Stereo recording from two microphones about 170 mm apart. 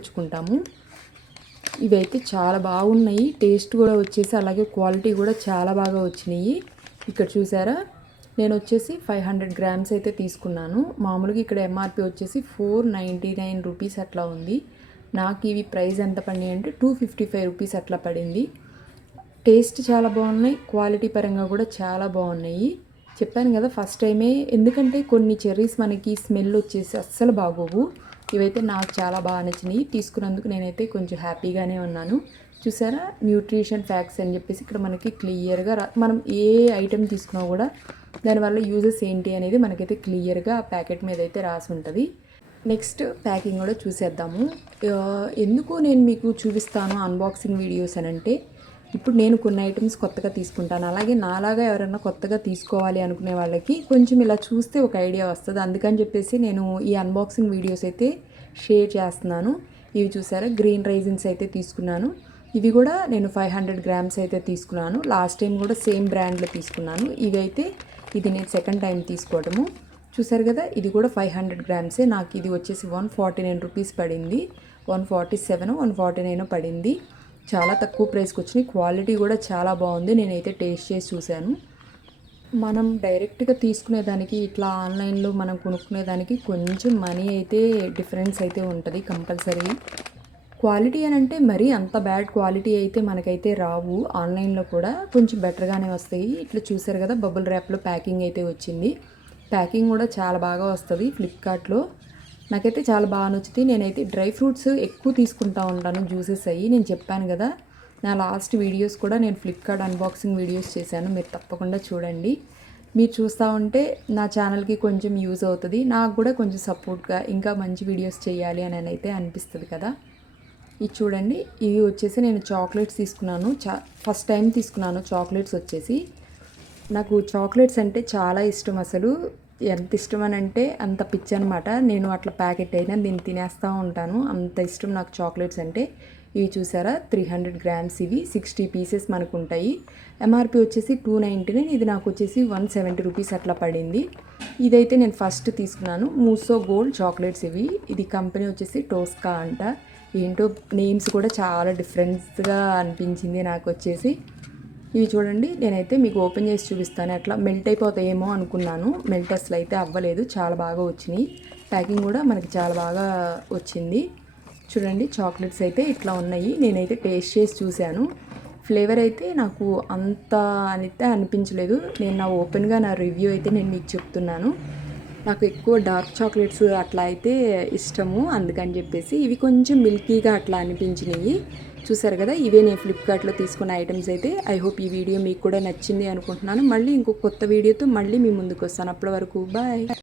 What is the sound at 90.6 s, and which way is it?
Speech, 25° right (ahead or behind).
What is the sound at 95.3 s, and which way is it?
Speech, 25° right (ahead or behind).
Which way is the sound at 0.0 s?
30° right (ahead or behind).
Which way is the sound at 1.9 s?
30° right (ahead or behind).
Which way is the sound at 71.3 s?
20° right (ahead or behind).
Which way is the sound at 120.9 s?
25° right (ahead or behind).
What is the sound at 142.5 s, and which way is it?
A woman's voice, 15° right (ahead or behind).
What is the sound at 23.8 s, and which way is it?
A woman's voice, 25° right (ahead or behind).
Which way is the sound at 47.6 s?
20° right (ahead or behind).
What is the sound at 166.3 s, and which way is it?
Speech, 15° right (ahead or behind).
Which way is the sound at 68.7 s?
20° right (ahead or behind).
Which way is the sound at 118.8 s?
25° right (ahead or behind).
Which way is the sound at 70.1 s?
20° right (ahead or behind).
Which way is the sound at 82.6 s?
25° right (ahead or behind).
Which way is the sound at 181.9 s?
15° right (ahead or behind).